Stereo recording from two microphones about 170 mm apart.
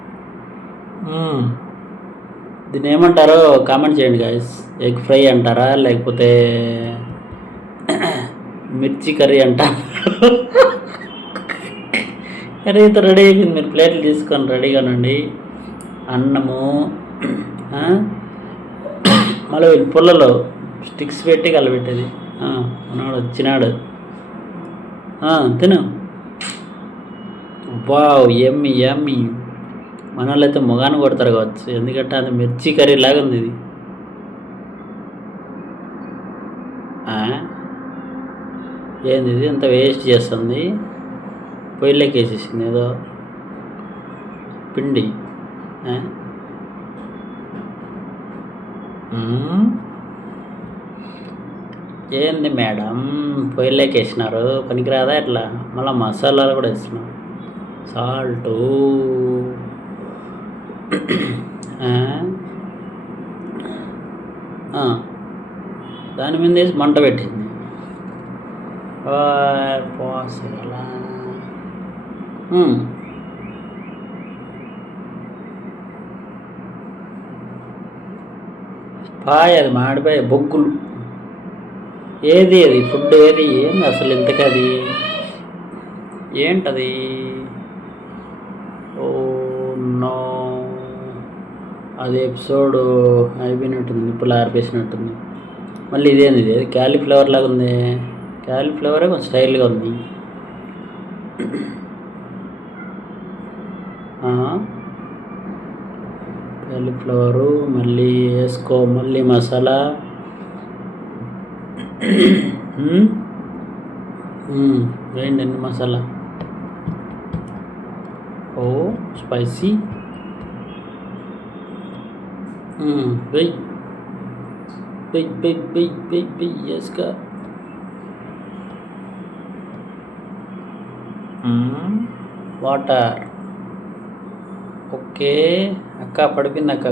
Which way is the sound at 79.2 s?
15° right (ahead or behind).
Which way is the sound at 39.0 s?
10° right (ahead or behind).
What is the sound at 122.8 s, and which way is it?
Speech, 10° right (ahead or behind).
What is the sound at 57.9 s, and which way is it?
A man's voice, 10° right (ahead or behind).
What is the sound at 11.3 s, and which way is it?
Beatboxing, 10° right (ahead or behind).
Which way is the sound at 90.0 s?
15° right (ahead or behind).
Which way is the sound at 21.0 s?
15° right (ahead or behind).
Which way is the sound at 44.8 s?
10° right (ahead or behind).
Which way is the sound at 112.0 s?
15° right (ahead or behind).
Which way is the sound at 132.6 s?
10° right (ahead or behind).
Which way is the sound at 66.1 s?
10° right (ahead or behind).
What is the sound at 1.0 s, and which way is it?
A man's voice, 15° right (ahead or behind).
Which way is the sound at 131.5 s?
15° right (ahead or behind).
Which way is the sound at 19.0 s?
10° right (ahead or behind).